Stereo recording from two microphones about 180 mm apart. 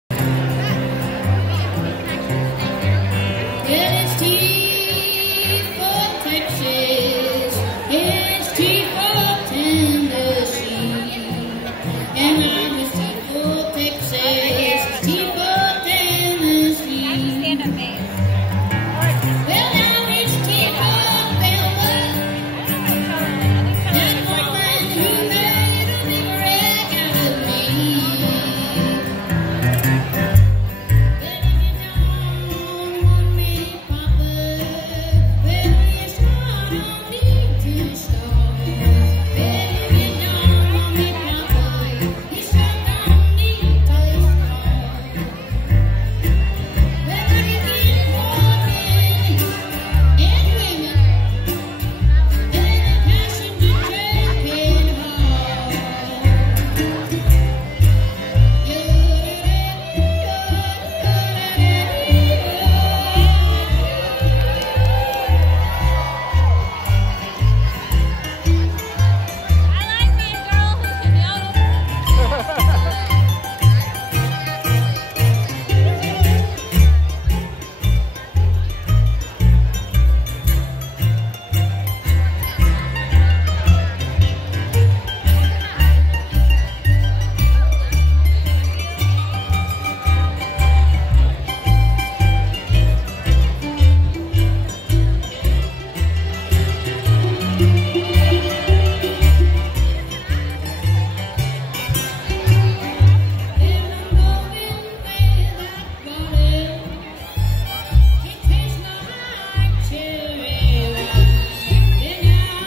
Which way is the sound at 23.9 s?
45° left (ahead or behind).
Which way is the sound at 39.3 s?
45° left (ahead or behind).